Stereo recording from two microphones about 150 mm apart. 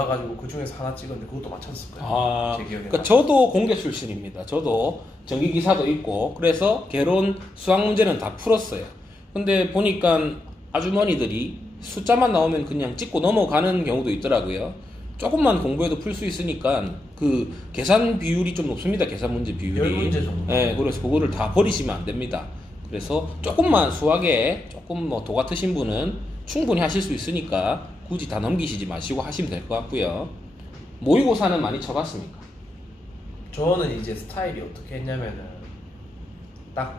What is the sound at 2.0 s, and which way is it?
A man's voice, 5° right (ahead or behind).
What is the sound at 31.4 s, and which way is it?
Speech, 5° right (ahead or behind).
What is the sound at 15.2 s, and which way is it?
A man's voice, 10° right (ahead or behind).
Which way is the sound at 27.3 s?
10° right (ahead or behind).